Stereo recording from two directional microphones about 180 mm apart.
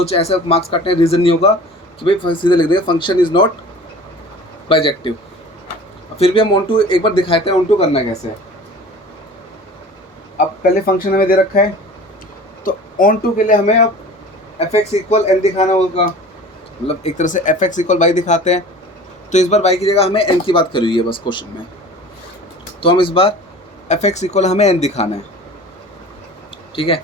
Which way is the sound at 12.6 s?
50° left (ahead or behind).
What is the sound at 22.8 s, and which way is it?
Speech, 30° left (ahead or behind).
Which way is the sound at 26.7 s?
30° left (ahead or behind).